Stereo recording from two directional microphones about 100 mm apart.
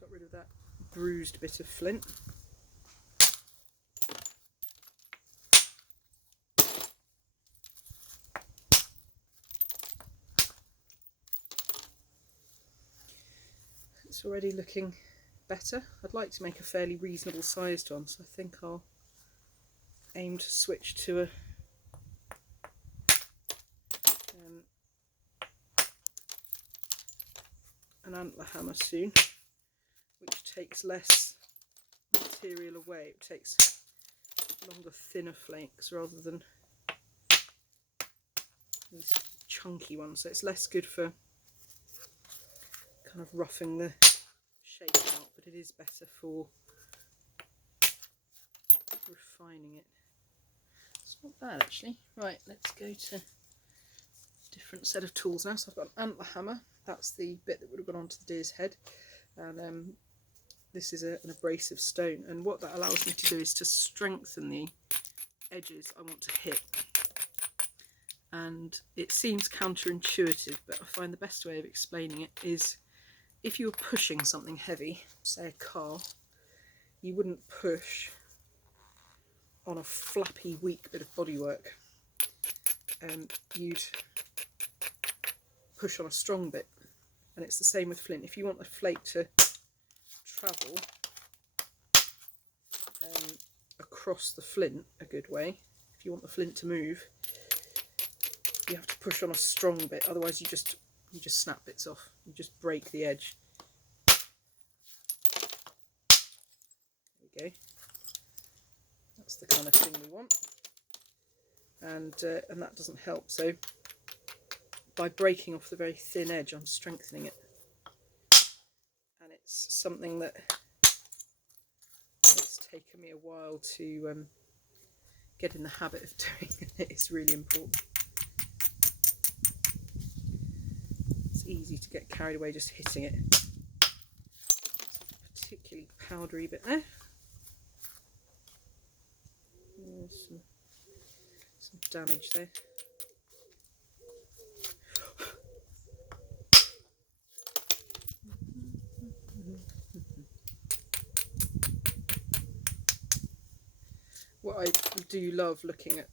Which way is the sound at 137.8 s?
15° left (ahead or behind).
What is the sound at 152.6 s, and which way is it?
Hammer, 5° right (ahead or behind).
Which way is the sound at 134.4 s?
60° left (ahead or behind).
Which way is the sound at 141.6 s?
25° right (ahead or behind).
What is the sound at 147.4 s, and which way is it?
Keys jangling, 65° left (ahead or behind).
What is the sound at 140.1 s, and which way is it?
Speech, 20° right (ahead or behind).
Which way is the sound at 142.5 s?
Centre (ahead or behind).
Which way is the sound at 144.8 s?
15° right (ahead or behind).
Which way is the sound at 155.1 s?
25° right (ahead or behind).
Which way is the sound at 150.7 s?
5° right (ahead or behind).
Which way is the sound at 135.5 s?
20° right (ahead or behind).